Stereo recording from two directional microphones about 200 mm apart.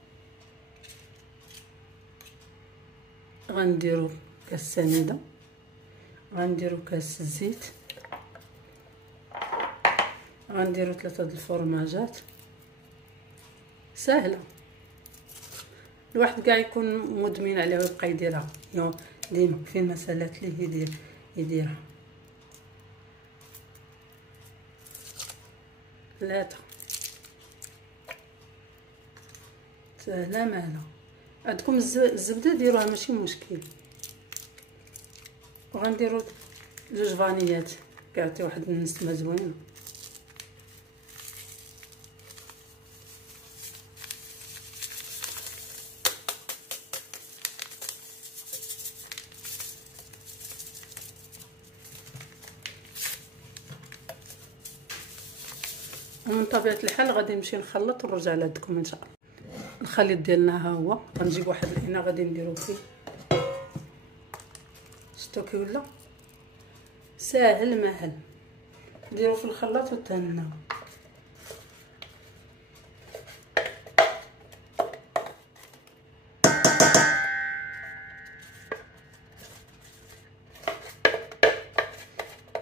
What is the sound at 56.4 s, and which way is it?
A woman's voice, 55° right (ahead or behind).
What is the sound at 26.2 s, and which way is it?
Speech, 55° right (ahead or behind).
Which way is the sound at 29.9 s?
55° right (ahead or behind).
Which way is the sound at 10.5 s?
55° right (ahead or behind).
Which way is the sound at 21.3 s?
55° right (ahead or behind).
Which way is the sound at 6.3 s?
50° right (ahead or behind).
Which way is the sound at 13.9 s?
55° right (ahead or behind).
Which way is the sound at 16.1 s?
55° right (ahead or behind).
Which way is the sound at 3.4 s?
55° right (ahead or behind).